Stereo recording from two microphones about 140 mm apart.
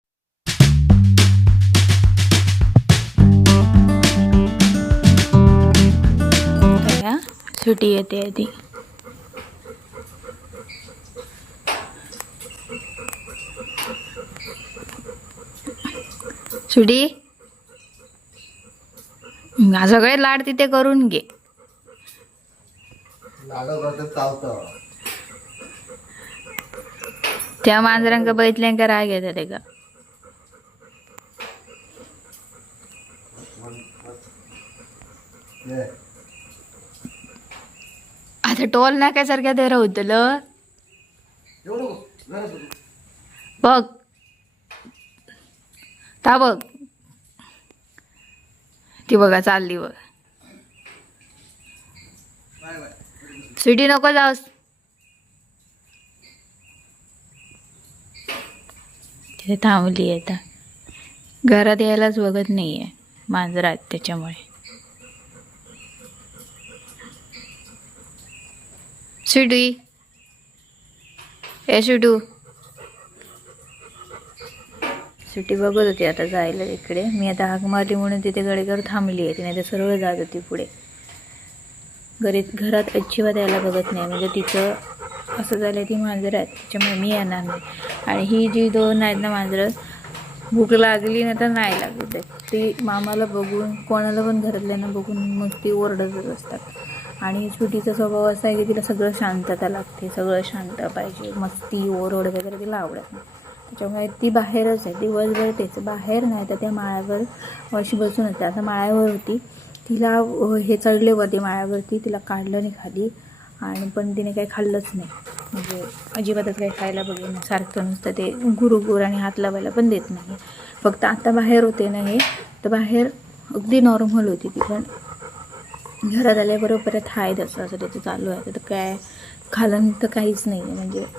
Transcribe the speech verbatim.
सुटी येते आधी सुटी सगळे लाड तिथे करून घे त्या मांजरांका बघितल्यांका राग येता तेका आता टोल नाक्यासारख्या ते राहतलं बघ ता बघ ती बघा चालली बघ सुटी नको जाऊस तिथे थांबली आता घरात यायलाच बघत नाहीये मांजरात त्याच्यामुळे सुटी ए सुटू सुटी बघत होती आता जायला इकडे मी आता हाक मारली म्हणून तिथे गडेकर थांबली आहे तिने तर सरळ जात होती पुढे घरी घरात अजिबात यायला बघत नाही म्हणजे तिचं असं झालं ती मांजरं आहेत त्याच्यामुळे मी येणार नाही आणि ही जी दोन आहेत ना मांजरं भूक लागली ना तर नाही लागत ती मामाला बघून कोणाला पण घरातल्यांना बघून मग ती ओरडतच असतात आणि सुटीचा स्वभाव असा आहे की तिला सगळं शांतता लागते सगळं शांत पाहिजे मस्ती ओरड वगैरे तिला आवडत नाही त्याच्यामुळे ती बाहेरच आहे दिवसभर तेच बाहेर नाही तर त्या माळ्यावर अशी बसून होते आता माळ्यावर होती तिला हे चढले वरती माळ्यावरती तिला काढलं नाही खाली आणि पण तिने काही खाल्लंच नाही म्हणजे अजिबातच काही खायला बघेन सारखं नुसतं ते गुरुगुर आणि हात लावायला पण देत नाही फक्त आता बाहेर होते ना हे तर बाहेर अगदी नॉर्मल होती ती पण घरात आल्याबरोबर परत हाय तसं असं त्याचं चालू आहे तर काय खाल्लं तर काहीच नाही म्हणजे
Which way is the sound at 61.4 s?
5° left (ahead or behind).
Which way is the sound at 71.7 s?
Centre (ahead or behind).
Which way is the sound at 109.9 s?
20° left (ahead or behind).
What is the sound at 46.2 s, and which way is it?
Speech, 10° left (ahead or behind).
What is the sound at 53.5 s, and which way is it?
Speech, 10° left (ahead or behind).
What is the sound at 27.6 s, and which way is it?
A woman's voice, 5° left (ahead or behind).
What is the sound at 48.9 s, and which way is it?
Speech, 10° left (ahead or behind).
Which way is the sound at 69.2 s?
5° left (ahead or behind).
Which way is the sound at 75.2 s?
15° left (ahead or behind).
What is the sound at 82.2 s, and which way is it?
Speech, 10° left (ahead or behind).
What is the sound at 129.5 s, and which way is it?
Speech, 10° left (ahead or behind).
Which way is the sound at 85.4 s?
15° left (ahead or behind).